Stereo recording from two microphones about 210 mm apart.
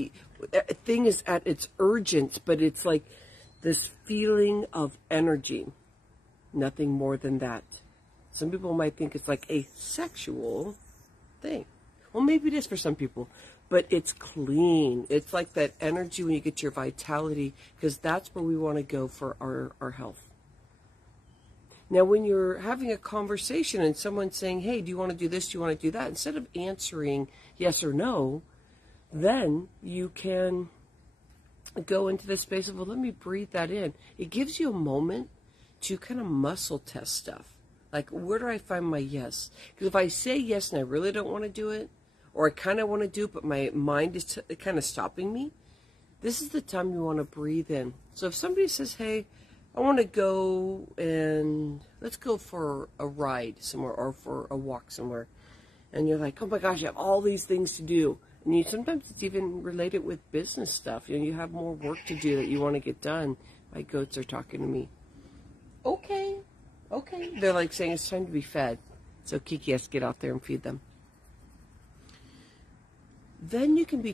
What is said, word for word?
thing is at its urgent, but it's like this feeling of energy. Nothing more than that. Some people might think it's like a sexual thing. Well, maybe it is for some people, but it's clean. It's like that energy when you get your vitality, because that's where we want to go for our, our health. Now, when you're having a conversation and someone's saying, hey, do you want to do this? Do you want to do that? Instead of answering yes or no, then you can go into the space of, well, let me breathe that in. It gives you a moment to kind of muscle test stuff. Like, where do I find my yes? Because if I say yes and I really don't want to do it, or I kind of want to do it, but my mind is t kind of stopping me, this is the time you want to breathe in. So if somebody says, hey, I want to go and let's go for a ride somewhere or for a walk somewhere. And you're like, oh my gosh, you have all these things to do. And you sometimes it's even related with business stuff. You know, you have more work to do that you want to get done. My goats are talking to me. Okay, okay. They're like saying it's time to be fed. So Kiki has to get out there and feed them. Then you can be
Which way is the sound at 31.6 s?
10° left (ahead or behind).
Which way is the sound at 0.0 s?
Centre (ahead or behind).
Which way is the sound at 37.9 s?
Centre (ahead or behind).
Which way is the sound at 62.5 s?
10° left (ahead or behind).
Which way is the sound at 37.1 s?
Centre (ahead or behind).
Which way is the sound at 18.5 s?
Centre (ahead or behind).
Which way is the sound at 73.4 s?
Centre (ahead or behind).